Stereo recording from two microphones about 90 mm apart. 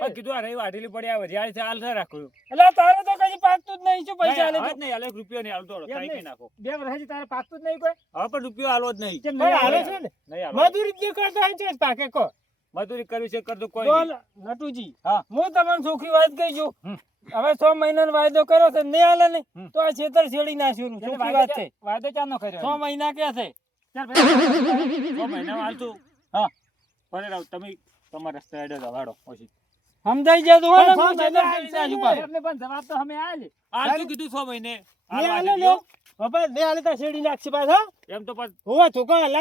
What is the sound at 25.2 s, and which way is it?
A man's voice, centre (ahead or behind).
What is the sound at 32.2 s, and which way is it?
Speech, 30° left (ahead or behind).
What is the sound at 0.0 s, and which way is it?
Speech, 20° left (ahead or behind).